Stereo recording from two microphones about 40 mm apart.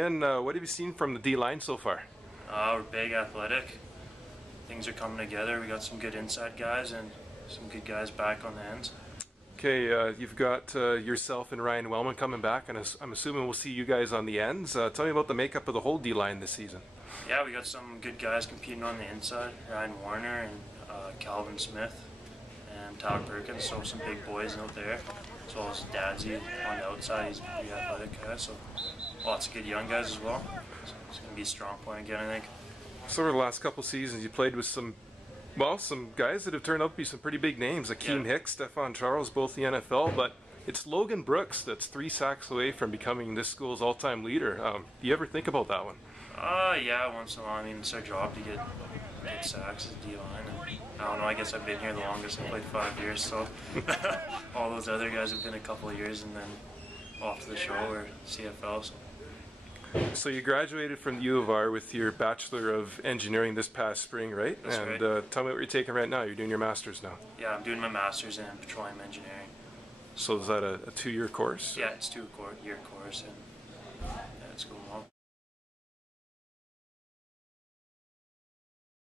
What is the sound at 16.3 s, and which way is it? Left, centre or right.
A man's voice, left.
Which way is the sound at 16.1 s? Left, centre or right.
Centre.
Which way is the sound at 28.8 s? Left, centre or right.
Right.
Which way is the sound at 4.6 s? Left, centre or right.
Centre.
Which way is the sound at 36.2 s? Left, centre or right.
Left.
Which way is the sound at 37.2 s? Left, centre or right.
Centre.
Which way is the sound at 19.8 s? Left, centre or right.
Centre.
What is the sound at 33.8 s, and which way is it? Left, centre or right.
Speech, left.